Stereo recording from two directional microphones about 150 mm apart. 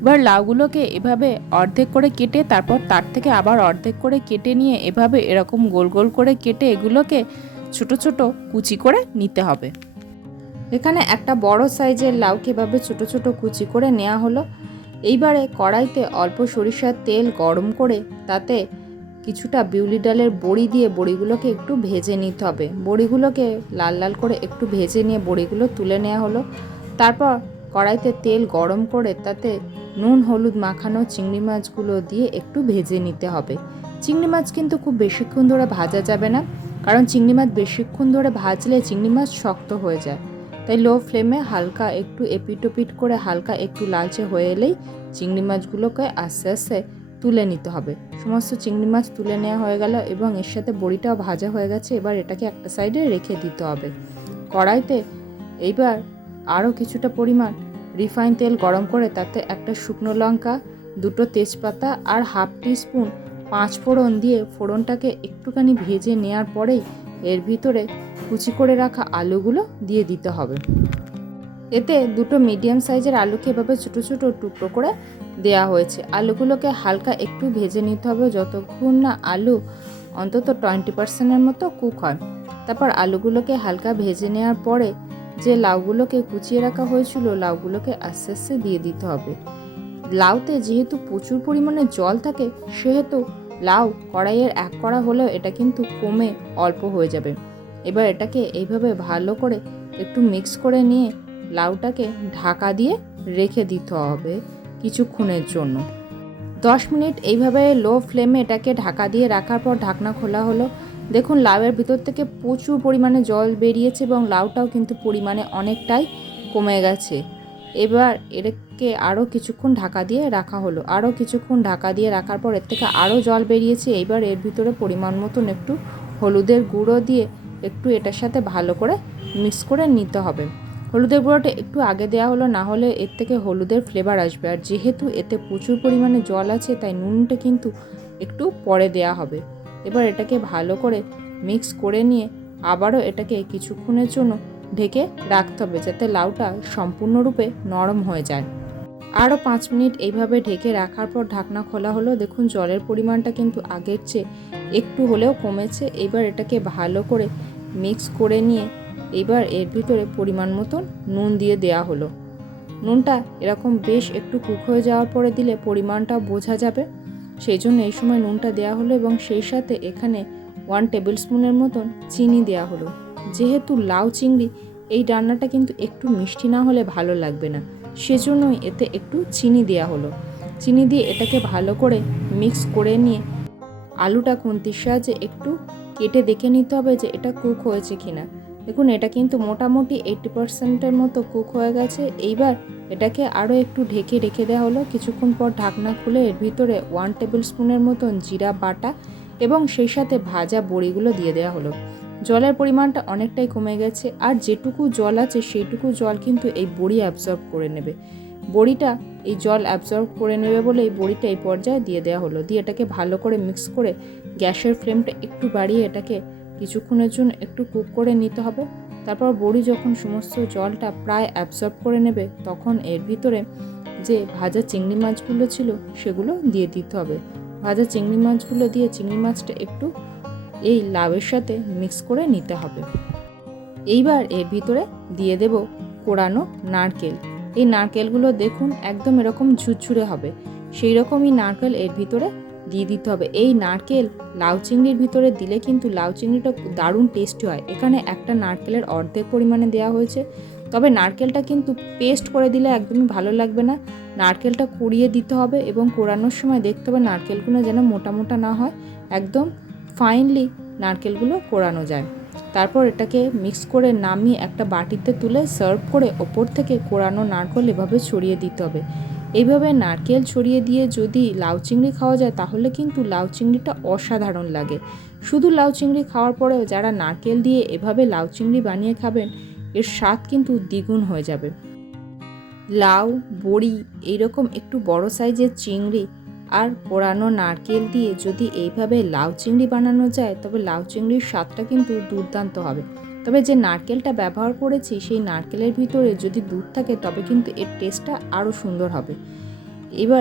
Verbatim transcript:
এবার লাউগুলোকে এভাবে অর্ধেক করে কেটে তারপর তার থেকে আবার অর্ধেক করে কেটে নিয়ে এভাবে এরকম গোল গোল করে কেটে এগুলোকে ছোট ছোট কুচি করে নিতে হবে। এখানে একটা বড় সাইজের লাউকে এভাবে ছোট ছোট কুচি করে নেওয়া হলো। এইবারে কড়াইতে অল্প সরিষার তেল গরম করে তাতে কিছুটা বিউলি ডালের বড়ি দিয়ে বড়িগুলোকে একটু ভেজে নিতে হবে। বড়িগুলোকে লাল লাল করে একটু ভেজে নিয়ে বড়িগুলো তুলে নেওয়া হলো। তারপর কড়াইতে তেল গরম করে তাতে নুন হলুদ মাখানো চিংড়ি মাছগুলো দিয়ে একটু ভেজে নিতে হবে। চিংড়ি মাছ কিন্তু খুব বেশিক্ষণ ধরে ভাজা যাবে না, কারণ চিংড়ি মাছ বেশিক্ষণ ধরে ভাজলে চিংড়ি মাছ শক্ত হয়ে যায়। তাই লো ফ্লেমে হালকা একটু এপিটোপিট করে হালকা একটু লালচে হয়ে এলেই চিংড়ি মাছগুলোকে আস্তে আস্তে তুলে নিতে হবে। সমস্ত চিংড়ি মাছ তুলে নেওয়া হয়ে গেল এবং এর সাথে বড়িটাও ভাজা হয়ে গেছে। এবার এটাকে একটা সাইডে রেখে দিতে হবে। কড়াইতে এইবার আরও কিছুটা পরিমাণ রিফাইন তেল গরম করে তাতে একটা শুকনো লঙ্কা, দুটো তেজপাতা আর হাফ টিস্পুন পাঁচ ফোড়ন দিয়ে ফোড়নটাকে একটুখানি ভেজে নেওয়ার পরেই এর ভিতরে কুচি করে রাখা আলুগুলো দিয়ে দিতে হবে। এতে দুটো মিডিয়াম সাইজের আলুকে এভাবে ছোটো ছোটো টুকরো করে দেয়া হয়েছে। আলুগুলোকে হালকা একটু ভেজে নিতে হবে যতক্ষণ না আলু অন্তত টোয়েন্টি পার্সেন্টের মতো কুক হয়। তারপর আলুগুলোকে হালকা ভেজে নেওয়ার পরে যে লাউগুলোকে কুচিয়ে রাখা হয়েছিল লাউগুলোকে আস্তে আস্তে দিয়ে দিতে হবে। লাউতে যেহেতু প্রচুর পরিমাণে জল থাকে সেহেতু লাউ কড়াইয়ের এক কড়া হলেও এটা কিন্তু কমে অল্প হয়ে যাবে। এবার এটাকে এইভাবে ভালো করে একটু মিক্স করে নিয়ে লাউটাকে ঢাকা দিয়ে রেখে দিতে হবে কিছুক্ষণের জন্য। দশ মিনিট এইভাবে লো ফ্লেমে এটাকে ঢাকা দিয়ে রাখার পর ঢাকনা খোলা হলো। দেখুন লাউয়ের ভিতর থেকে প্রচুর পরিমাণে জল বেরিয়েছে এবং লাউটাও কিন্তু পরিমাণে অনেকটাই কমে গেছে। এবার এটাকে আরও কিছুক্ষণ ঢাকা দিয়ে রাখা হলো। আরও কিছুক্ষণ ঢাকা দিয়ে রাখার পর এর থেকে আরও জল বেরিয়েছে। এইবার এর ভিতরে পরিমাণ মতন একটু হলুদের গুঁড়ো দিয়ে একটু এটার সাথে ভালো করে মিক্স করে নিতে হবে। হলুদের গুঁড়োটা একটু আগে দেওয়া হলো, না হলে এর থেকে হলুদের ফ্লেভার আসবে। আর যেহেতু এতে প্রচুর পরিমাণে জল আছে তাই নুনটা কিন্তু একটু পরে দেওয়া হবে। এবার এটাকে ভালো করে মিক্স করে নিয়ে আবারও এটাকে কিছুক্ষণের জন্য ঢেকে রাখতে হবে যাতে লাউটা সম্পূর্ণরূপে নরম হয়ে যায়। আরও পাঁচ মিনিট এইভাবে ঢেকে রাখার পর ঢাকনা খোলা হলো। দেখুন জলের পরিমাণটা কিন্তু আগের চেয়ে একটু হলেও কমেছে। এবার এটাকে ভালো করে মিক্স করে নিয়ে এবার এর ভিতরে পরিমাণ মতন নুন দিয়ে দেওয়া হলো। নুনটা এরকম বেশ একটু কুক হয়ে যাওয়ার পরে দিলে পরিমাণটা বোঝা যাবে, সেই জন্য এই সময় নুনটা দেওয়া হলো এবং সেই সাথে এখানে ওয়ান টেবিল স্পুনের মতন চিনি দেওয়া হলো। যেহেতু লাউ চিংড়ি এই রান্নাটা কিন্তু একটু মিষ্টি না হলে ভালো লাগবে না, সেজন্যই এতে একটু চিনি দেওয়া হলো। চিনি দিয়ে এটাকে ভালো করে মিক্স করে নিয়ে আলুটা খুন্তির সাহায্যে একটু কেটে দেখে নিতে হবে যে এটা কুক হয়েছে কিনা। দেখুন এটা কিন্তু মোটামুটি এইটটি পার্সেন্টের মতো কুক হয়ে গেছে। এইবার এটাকে আরও একটু ঢেকে রেখে দেওয়া হলো। কিছুক্ষণ পর ঢাকনা খুলে এর ভিতরে ওয়ান টেবিল স্পুনের মতন জিরা বাটা এবং সেই সাথে ভাজা বড়িগুলো দিয়ে দেওয়া হলো। জলের পরিমাণটা অনেকটাই কমে গেছে, আর যেটুকু জল আছে সেইটুকু জল কিন্তু এই বড়ি অ্যাবজর্ব করে নেবে। বড়িটা এই জল অ্যাবজর্ব করে নেবে বলে এই বড়িটা এই পর্যায়ে দিয়ে দেওয়া হলো। দিয়ে এটাকে ভালো করে মিক্স করে গ্যাসের ফ্লেমটা একটু বাড়িয়ে এটাকে কিছুক্ষণের জন্য একটু কুক করে নিতে হবে। তারপর বড়ি যখন সমস্ত জলটা প্রায় অ্যাবজর্ব করে নেবে তখন এর ভিতরে যে ভাজা চিংড়ি মাছগুলো ছিল সেগুলো দিয়ে দিতে হবে। ভাজা চিংড়ি মাছগুলো দিয়ে চিংড়ি মাছটা একটু এই লাউয়ের সাথে মিক্স করে নিতে হবে। এইবার এর ভিতরে দিয়ে দেব কোড়ানো নারকেল। এই নারকেলগুলো দেখুন একদম এরকম ঝুরঝুরে হবে, সেই রকমই নারকেল এর ভিতরে দিয়ে দিতে হবে। এই নারকেল লাউ চিংড়ির ভিতরে দিলে কিন্তু লাউ চিংড়িটা দারুণ টেস্টি হয়। এখানে একটা নারকেলের অর্ধেক পরিমাণে দেওয়া হয়েছে, তবে নারকেলটা কিন্তু পেস্ট করে দিলে একদমই ভালো লাগবে না। নারকেলটা কুড়িয়ে দিতে হবে এবং কোড়ানোর সময় দেখতে হবে নারকেলগুলো যেন মোটা মোটা না হয়, একদম ফাইনলি নারকেলগুলো কোড়ানো যায়। তারপর এটাকে মিক্স করে নামিয়ে একটা বাটিতে তুলে সার্ভ করে ওপর থেকে কোড়ানো নারকেল এভাবে ছড়িয়ে দিতে হবে। এইভাবে নারকেল ছড়িয়ে দিয়ে যদি লাউ চিংড়ি খাওয়া যায় তাহলে কিন্তু লাউ চিংড়িটা অসাধারণ লাগে। শুধু লাউ চিংড়ি খাওয়ার পরেও যারা নারকেল দিয়ে এভাবে লাউ চিংড়ি বানিয়ে খাবেন এর স্বাদ কিন্তু দ্বিগুণ হয়ে যাবে। লাউ, বড়ি, এইরকম একটু বড় সাইজের চিংড়ি আর কোড়ানো নারকেল দিয়ে যদি এইভাবে লাউ চিংড়ি বানানো যায় তবে লাউ চিংড়ির স্বাদটা কিন্তু দুর্দান্ত হবে। তবে যে নারকেলটা ব্যবহার করেছি সেই নারকেলের ভিতরে যদি দুধ থাকে তবে কিন্তু এর টেস্টটা আরও সুন্দর হবে। এবার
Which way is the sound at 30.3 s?
30° right (ahead or behind).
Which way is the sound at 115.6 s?
35° right (ahead or behind).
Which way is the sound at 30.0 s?
15° right (ahead or behind).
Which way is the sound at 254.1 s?
45° right (ahead or behind).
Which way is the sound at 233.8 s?
40° right (ahead or behind).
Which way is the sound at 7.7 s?
65° right (ahead or behind).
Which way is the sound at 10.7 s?
35° right (ahead or behind).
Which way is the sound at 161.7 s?
40° right (ahead or behind).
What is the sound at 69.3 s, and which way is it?
A woman's voice, 25° right (ahead or behind).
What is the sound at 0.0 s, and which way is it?
Speech, 90° right.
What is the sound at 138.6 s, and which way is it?
A woman's voice, 35° right (ahead or behind).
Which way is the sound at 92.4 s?
30° right (ahead or behind).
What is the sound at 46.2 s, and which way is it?
A woman's voice, 30° right (ahead or behind).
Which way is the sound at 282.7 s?
40° right (ahead or behind).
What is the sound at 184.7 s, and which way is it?
A woman's voice, 35° right (ahead or behind).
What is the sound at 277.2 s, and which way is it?
A woman's voice, 40° right (ahead or behind).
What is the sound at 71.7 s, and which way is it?
A woman's voice, 35° right (ahead or behind).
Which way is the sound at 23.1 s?
30° right (ahead or behind).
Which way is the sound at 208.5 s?
35° right (ahead or behind).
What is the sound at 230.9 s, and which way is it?
Speech, 40° right (ahead or behind).